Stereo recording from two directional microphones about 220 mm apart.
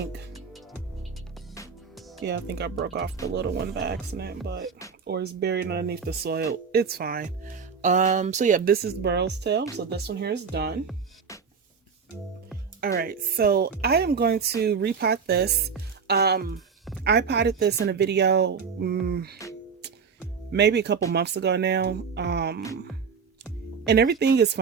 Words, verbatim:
think, yeah, I think I broke off the little one by accident, but, or it's buried underneath the soil. It's fine. Um, so yeah, this is Burrow's tail. So this one here is done. All right, so I am going to repot this. Um, I potted this in a video um, maybe a couple months ago now, um, and everything is fine.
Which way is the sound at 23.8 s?
50° right (ahead or behind).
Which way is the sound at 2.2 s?
50° right (ahead or behind).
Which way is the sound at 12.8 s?
45° right (ahead or behind).